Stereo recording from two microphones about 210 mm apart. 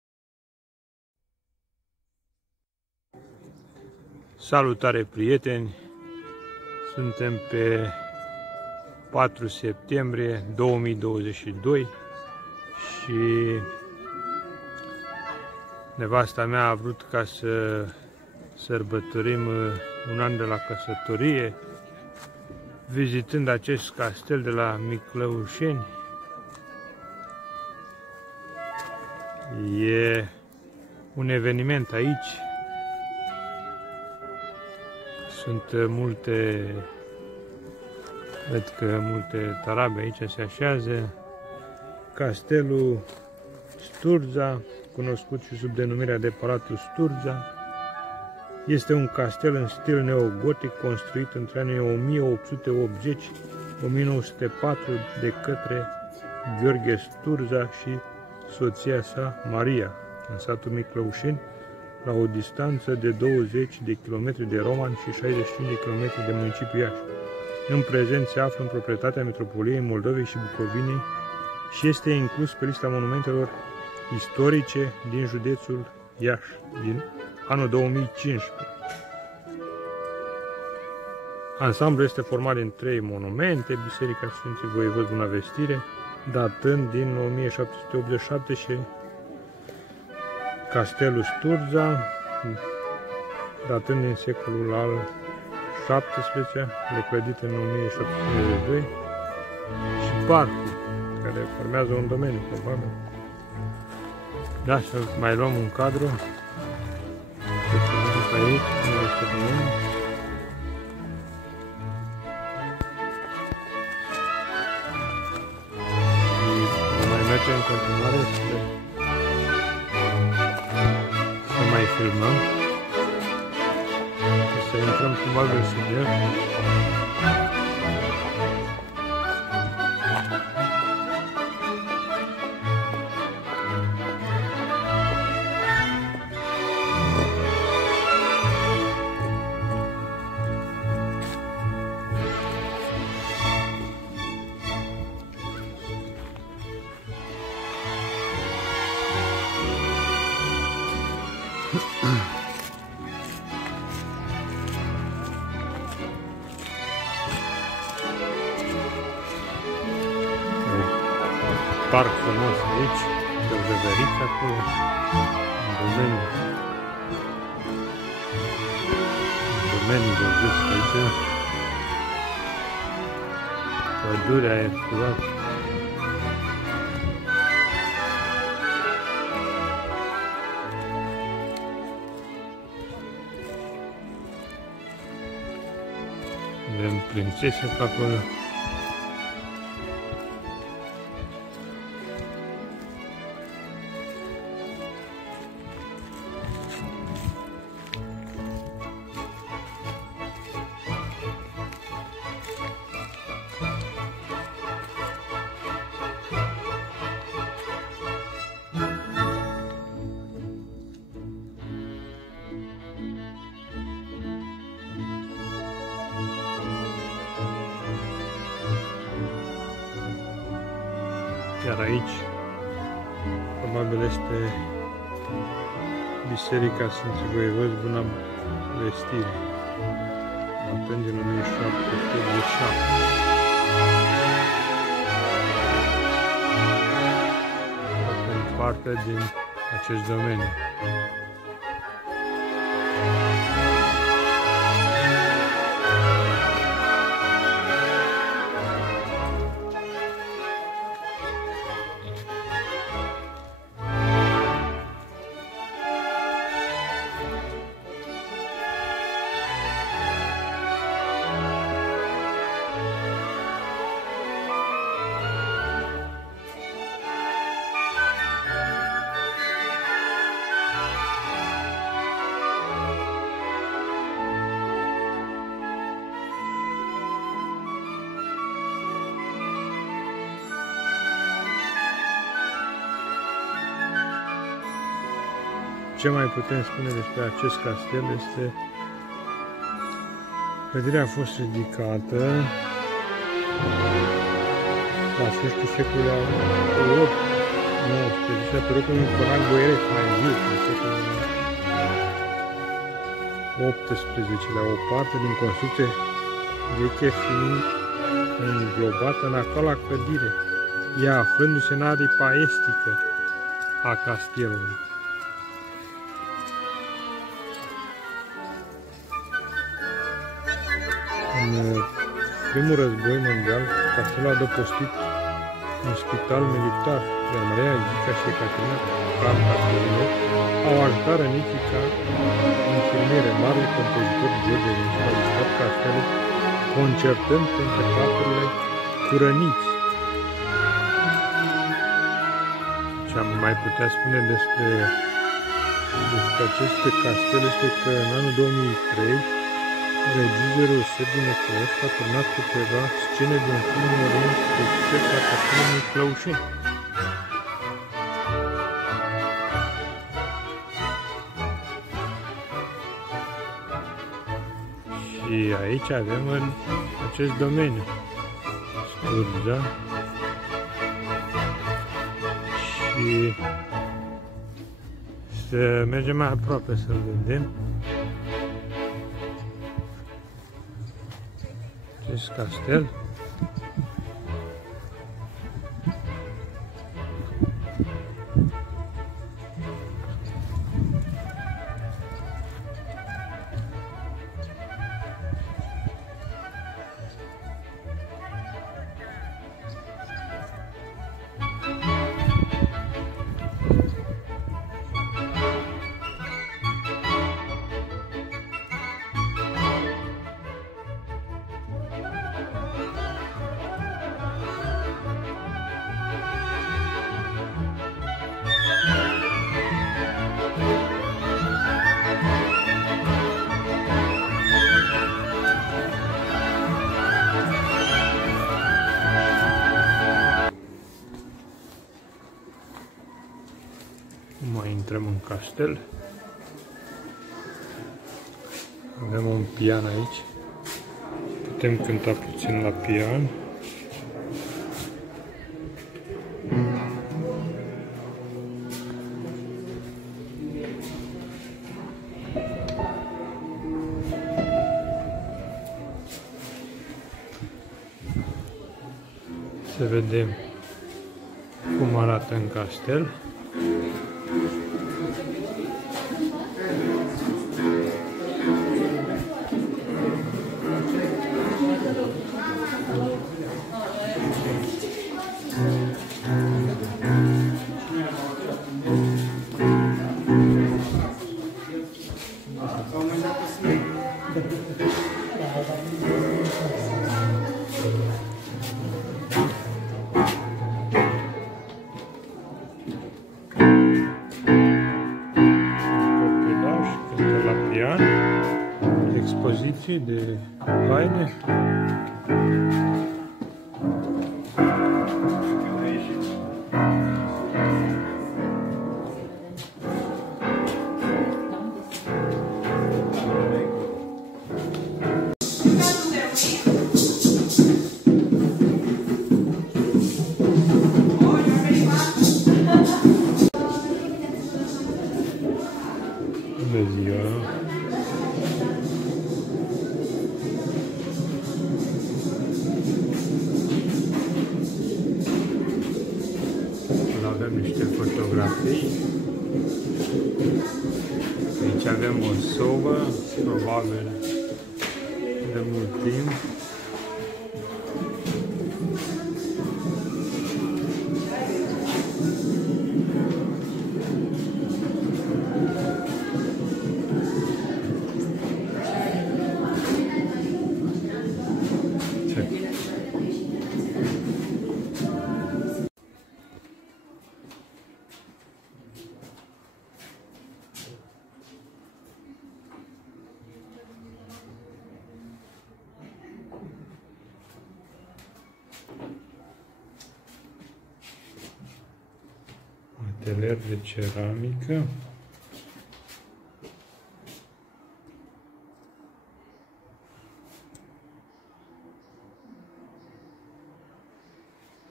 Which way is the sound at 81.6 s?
10° right (ahead or behind).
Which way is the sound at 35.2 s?
Centre (ahead or behind).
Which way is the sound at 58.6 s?
15° right (ahead or behind).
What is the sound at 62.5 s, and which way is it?
Speech, 15° right (ahead or behind).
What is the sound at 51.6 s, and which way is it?
Speech, 15° right (ahead or behind).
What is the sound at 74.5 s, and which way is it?
Speech, 90° right.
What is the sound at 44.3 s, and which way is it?
Speech, 15° right (ahead or behind).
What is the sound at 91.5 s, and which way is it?
Speech, centre (ahead or behind).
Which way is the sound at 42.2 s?
10° right (ahead or behind).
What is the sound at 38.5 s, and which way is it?
Speech, 15° right (ahead or behind).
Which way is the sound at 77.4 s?
10° right (ahead or behind).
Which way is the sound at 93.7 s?
15° right (ahead or behind).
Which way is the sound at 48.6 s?
15° right (ahead or behind).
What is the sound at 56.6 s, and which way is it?
Speech, 15° right (ahead or behind).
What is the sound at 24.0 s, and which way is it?
Speech, 5° right (ahead or behind).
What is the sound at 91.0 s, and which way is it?
Speech, 15° right (ahead or behind).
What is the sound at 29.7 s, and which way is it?
Speech, 5° right (ahead or behind).